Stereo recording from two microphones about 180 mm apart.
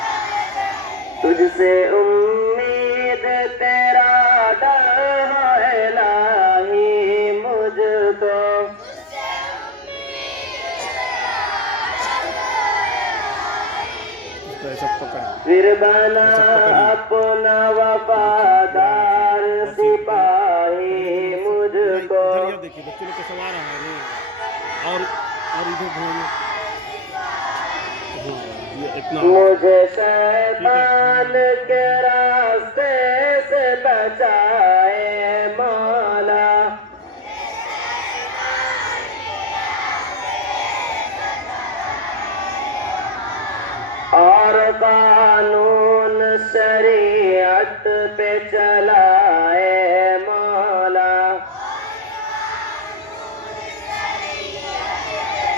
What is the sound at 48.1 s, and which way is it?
Music, 50° right (ahead or behind).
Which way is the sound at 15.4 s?
45° right (ahead or behind).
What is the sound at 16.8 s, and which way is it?
Music, 40° right (ahead or behind).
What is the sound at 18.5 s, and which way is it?
Music, 35° right (ahead or behind).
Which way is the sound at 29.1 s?
40° right (ahead or behind).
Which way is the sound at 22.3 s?
45° right (ahead or behind).